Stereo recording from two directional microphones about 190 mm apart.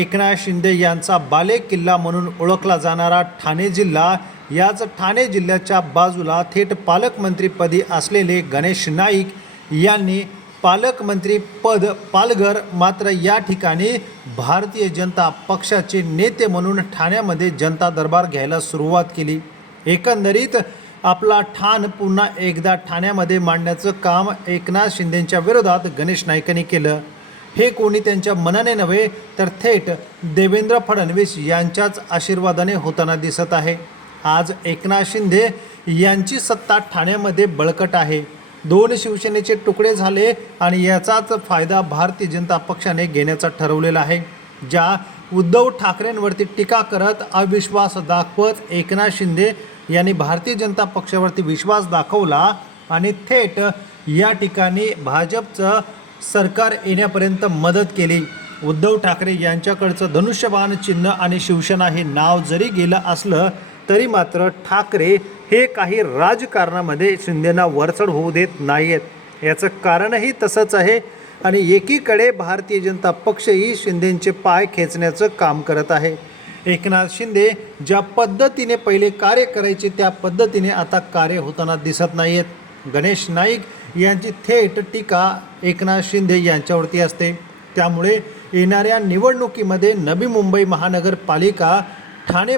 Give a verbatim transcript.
एकनाथ शिंदे यांचा बालेकिल्ला म्हणून ओळखला जाणारा ठाणे जिल्हा, याच ठाणे जिल्ह्याच्या बाजूला थेट पालकमंत्रीपदी असलेले गणेश नाईक यांनी पालकमंत्री पद पालघर, मात्र या ठिकाणी भारतीय जनता पक्षाचे नेते म्हणून ठाण्यामध्ये जनता दरबार घ्यायला सुरुवात केली। एकंदरीत आपला ठाण पुन्हा एकदा ठाण्यामध्ये मांडण्याचं काम एकनाथ शिंदेंच्या विरोधात गणेश नाईकांनी केलं। हे कोणी त्यांच्या मनाने नव्हे तर थेट देवेंद्र फडणवीस यांच्याच आशीर्वादाने होताना दिसत आहे। आज एकनाथ शिंदे यांची सत्ता ठाण्यामध्ये बळकट आहे। दोन शिवसेनेचे तुकडे झाले आणि याचाच फायदा भारतीय जनता पक्षाने घेण्याचा ठरवलेला आहे। ज्या उद्धव ठाकरेंवरती टीका करत अविश्वास दाखवत एकनाथ शिंदे यांनी भारतीय जनता पक्षावरती विश्वास दाखवला आणि थेट या ठिकाणी भाजपचं सरकार येण्यापर्यंत मदत केली। उद्धव ठाकरे यांच्याकडचं धनुष्यबाण चिन्ह आणि शिवसेना हे नाव जरी गेलं असलं तरी मात्र ठाकरे हे काही राजकारणामध्ये शिंदेंना वरचढ होऊ देत नाहीत। याचं कारणही तसंच आहे आणि एकीकडे भारतीय जनता पक्षही शिंदेंचे पाय खेचण्याचं काम करत आहे। एकनाथ शिंदे ज्या पद्धतीने पहिले कार्य करायचे त्या पद्धतीने आता कार्य होताना दिसत नाहीत। गणेश नाईक यांची थेट टीका एकनाथ शिंदे यांच्यावरती असते। त्यामुळे येणाऱ्या निवडणुकीमध्ये नवी मुंबई महानगरपालिका ठाणे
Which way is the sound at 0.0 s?
25° right (ahead or behind).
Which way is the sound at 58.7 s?
35° right (ahead or behind).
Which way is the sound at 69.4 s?
10° right (ahead or behind).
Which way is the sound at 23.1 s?
25° right (ahead or behind).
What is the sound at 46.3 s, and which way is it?
A man's voice, 25° right (ahead or behind).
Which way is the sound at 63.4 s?
20° right (ahead or behind).